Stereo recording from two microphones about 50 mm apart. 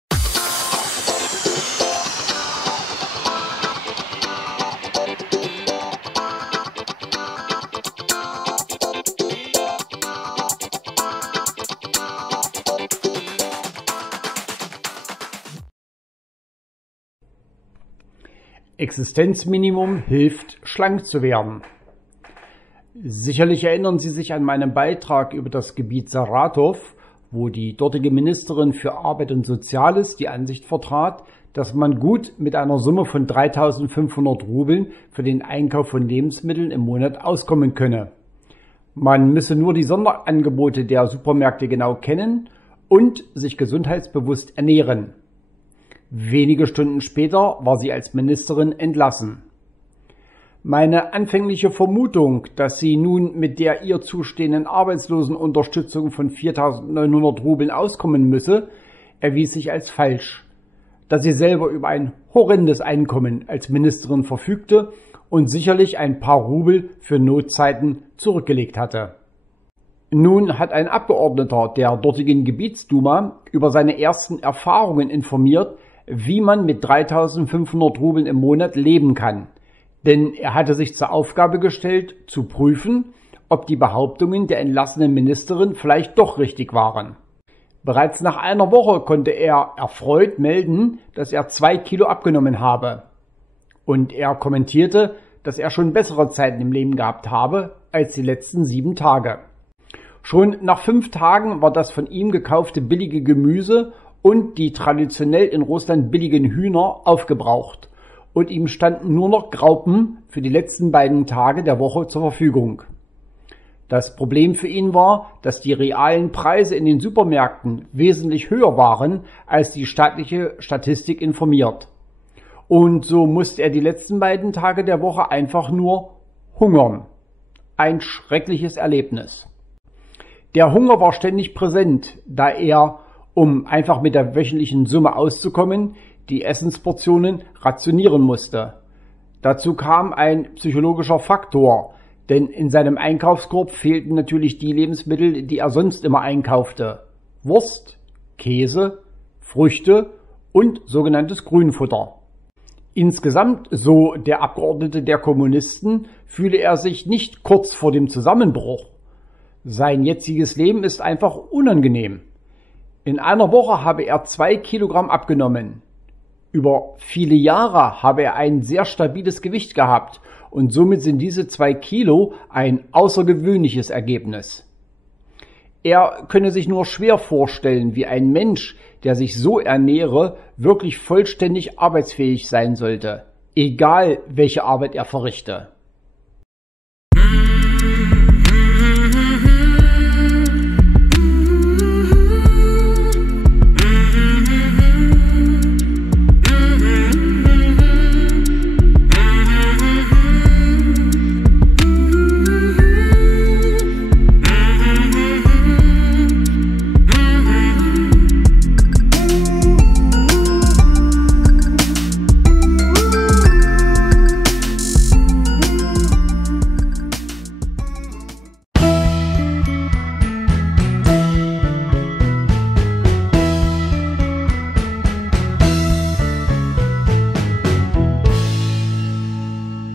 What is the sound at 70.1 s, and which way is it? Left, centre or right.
Speech, left.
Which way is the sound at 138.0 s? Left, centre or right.
Left.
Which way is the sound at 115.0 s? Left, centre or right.
Left.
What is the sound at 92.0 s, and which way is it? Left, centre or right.
A man's voice, left.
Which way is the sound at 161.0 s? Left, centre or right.
Left.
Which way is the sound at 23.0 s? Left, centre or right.
Left.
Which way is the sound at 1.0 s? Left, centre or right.
Centre.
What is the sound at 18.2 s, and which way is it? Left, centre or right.
Speech, left.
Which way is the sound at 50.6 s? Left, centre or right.
Left.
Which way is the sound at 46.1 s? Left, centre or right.
Left.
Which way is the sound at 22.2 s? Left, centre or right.
Left.